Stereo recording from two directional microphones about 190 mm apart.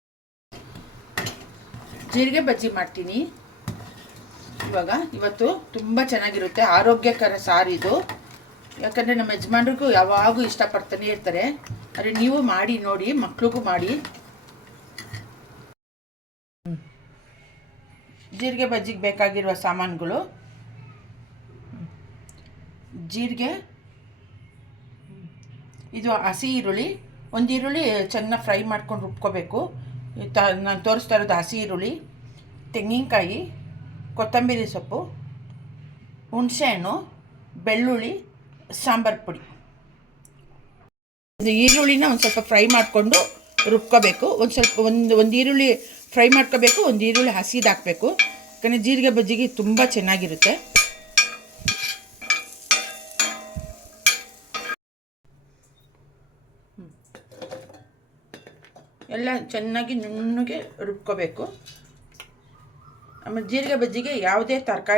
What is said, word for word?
ಜೀರಿಗೆ ಬಜ್ಜಿ ಮಾಡ್ತೀನಿ ಇವಾಗ. ಇವತ್ತು ತುಂಬ ಚೆನ್ನಾಗಿರುತ್ತೆ, ಆರೋಗ್ಯಕರ ಸಾರು ಇದು. ಯಾಕಂದರೆ ನಮ್ಮ ಯಜಮಾನ್ರಿಗೂ ಯಾವಾಗೂ ಇಷ್ಟಪಡ್ತಾನೆ ಇರ್ತಾರೆ. ಆದರೆ ನೀವು ಮಾಡಿ ನೋಡಿ, ಮಕ್ಳಿಗೂ ಮಾಡಿ. ಜೀರಿಗೆ ಬಜ್ಜಿಗೆ ಬೇಕಾಗಿರುವ ಸಾಮಾನುಗಳು: ಜೀರಿಗೆ, ಇದು ಹಸಿ ಈರುಳ್ಳಿ, ಒಂದು ಈರುಳ್ಳಿ ಚೆನ್ನಾಗಿ ಫ್ರೈ ಮಾಡ್ಕೊಂಡು ರುಬ್ಕೋಬೇಕು. ತ ನಾನು ತೋರಿಸ್ತಾ ಇರೋದು ಹಸಿ ಈರುಳ್ಳಿ, ತೆಂಗಿನಕಾಯಿ, ಕೊತ್ತಂಬರಿ ಸೊಪ್ಪು, ಹುಣಸೆಹಣ್ಣು, ಬೆಳ್ಳುಳ್ಳಿ, ಸಾಂಬಾರು ಪುಡಿ. ಇದು ಈರುಳ್ಳಿನ ಒಂದು ಸ್ವಲ್ಪ ಫ್ರೈ ಮಾಡಿಕೊಂಡು ರುಬ್ಕೋಬೇಕು. ಒಂದು ಸ್ವಲ್ಪ ಒಂದು ಒಂದು ಈರುಳ್ಳಿ ಫ್ರೈ ಮಾಡ್ಕೋಬೇಕು, ಒಂದು ಈರುಳ್ಳಿ ಹಸಿದು ಹಾಕಬೇಕು. ಯಾಕಂದರೆ ಜೀರಿಗೆ ಬಜ್ಜಿಗೆ ತುಂಬ ಚೆನ್ನಾಗಿರುತ್ತೆ. ಎಲ್ಲ ಚೆನ್ನಾಗಿ ನುಣ್ಣಗೆ ರುಬ್ಕೋಬೇಕು. ಆಮೇಲೆ ಜೀರಿಗೆ ಬಜ್ಜಿಗೆ ಯಾವುದೇ ತರಕಾರಿ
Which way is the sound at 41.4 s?
40° right (ahead or behind).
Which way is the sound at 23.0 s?
20° right (ahead or behind).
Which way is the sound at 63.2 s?
Centre (ahead or behind).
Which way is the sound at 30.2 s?
25° right (ahead or behind).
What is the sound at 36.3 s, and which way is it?
Speech, 10° right (ahead or behind).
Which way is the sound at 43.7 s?
40° right (ahead or behind).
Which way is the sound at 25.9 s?
20° right (ahead or behind).